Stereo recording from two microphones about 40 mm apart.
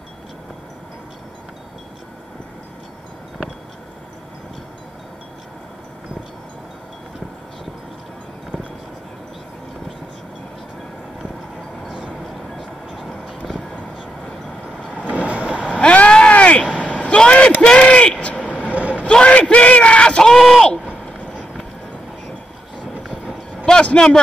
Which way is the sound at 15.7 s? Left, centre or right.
Left.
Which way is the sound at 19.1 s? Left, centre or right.
Left.